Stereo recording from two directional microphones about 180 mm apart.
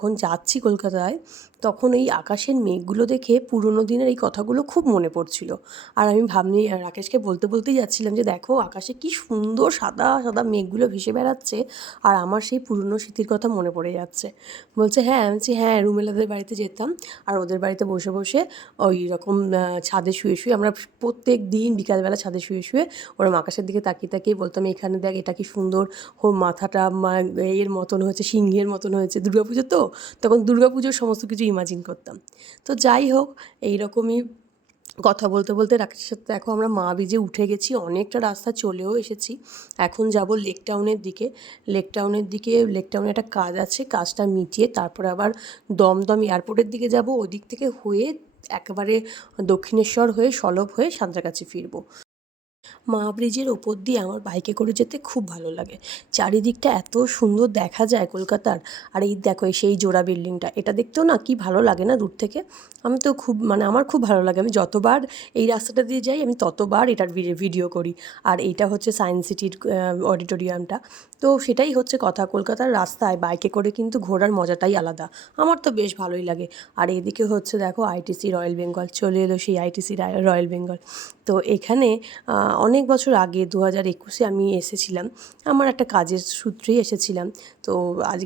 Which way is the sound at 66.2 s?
20° right (ahead or behind).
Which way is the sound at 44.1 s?
30° right (ahead or behind).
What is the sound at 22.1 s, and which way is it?
A woman's voice, 25° right (ahead or behind).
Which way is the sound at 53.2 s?
35° right (ahead or behind).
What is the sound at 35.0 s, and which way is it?
Speech, 35° right (ahead or behind).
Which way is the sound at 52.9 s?
20° right (ahead or behind).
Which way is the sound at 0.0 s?
30° right (ahead or behind).